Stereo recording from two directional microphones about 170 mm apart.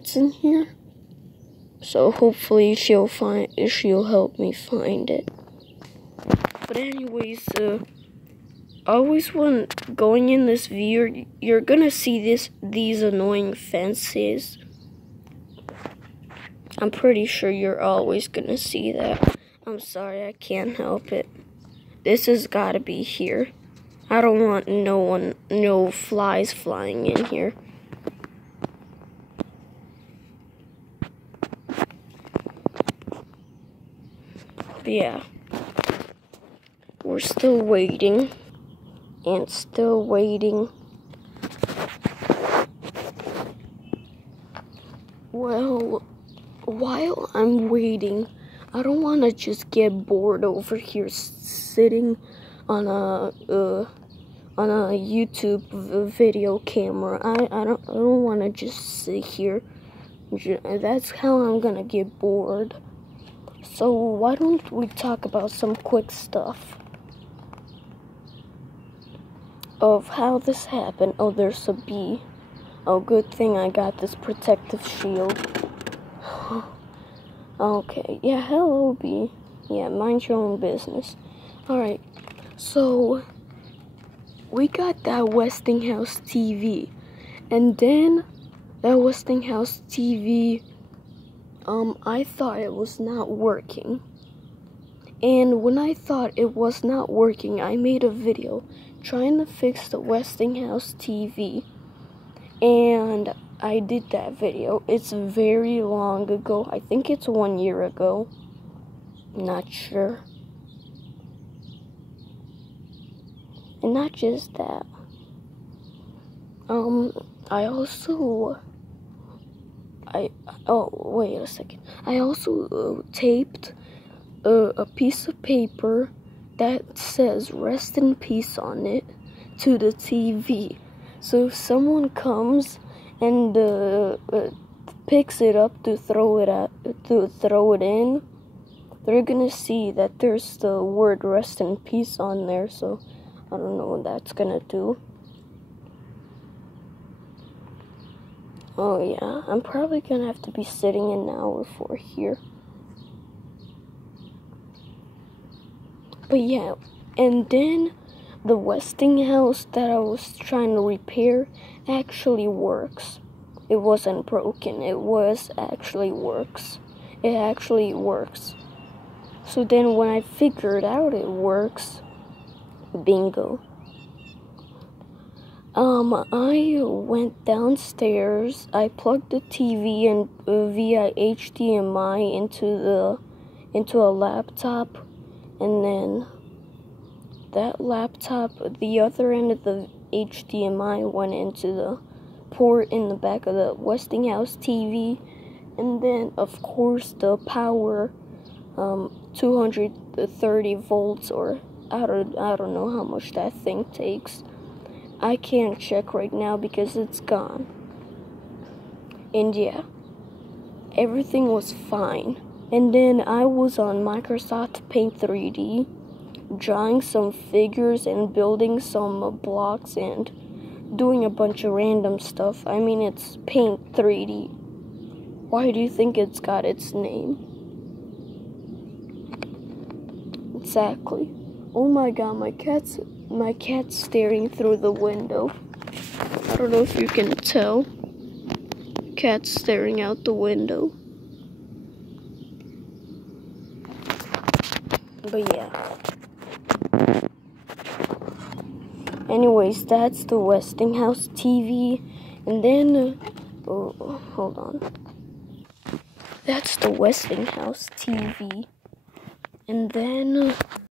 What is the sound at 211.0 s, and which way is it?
A woman's voice, centre (ahead or behind).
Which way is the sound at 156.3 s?
Centre (ahead or behind).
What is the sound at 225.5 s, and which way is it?
A woman's voice, centre (ahead or behind).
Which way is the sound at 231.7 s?
20° right (ahead or behind).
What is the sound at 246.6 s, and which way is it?
Zipper, centre (ahead or behind).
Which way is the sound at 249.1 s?
Centre (ahead or behind).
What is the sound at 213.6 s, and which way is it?
A woman's voice, centre (ahead or behind).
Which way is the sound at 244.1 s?
Centre (ahead or behind).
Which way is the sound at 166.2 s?
Centre (ahead or behind).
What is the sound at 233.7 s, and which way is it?
A woman's voice, centre (ahead or behind).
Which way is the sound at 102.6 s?
Centre (ahead or behind).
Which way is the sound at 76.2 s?
Centre (ahead or behind).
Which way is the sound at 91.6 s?
10° right (ahead or behind).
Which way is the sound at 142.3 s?
Centre (ahead or behind).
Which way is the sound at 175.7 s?
Centre (ahead or behind).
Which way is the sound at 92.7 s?
20° right (ahead or behind).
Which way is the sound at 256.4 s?
5° left (ahead or behind).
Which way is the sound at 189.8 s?
Centre (ahead or behind).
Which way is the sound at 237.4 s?
5° right (ahead or behind).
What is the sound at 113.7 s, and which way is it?
Speech, centre (ahead or behind).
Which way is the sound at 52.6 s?
Centre (ahead or behind).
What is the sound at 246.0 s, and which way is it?
Walk, centre (ahead or behind).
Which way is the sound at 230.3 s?
Centre (ahead or behind).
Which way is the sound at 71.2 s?
5° left (ahead or behind).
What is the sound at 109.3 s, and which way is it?
Speech, centre (ahead or behind).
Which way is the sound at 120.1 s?
Centre (ahead or behind).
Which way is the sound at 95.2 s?
Centre (ahead or behind).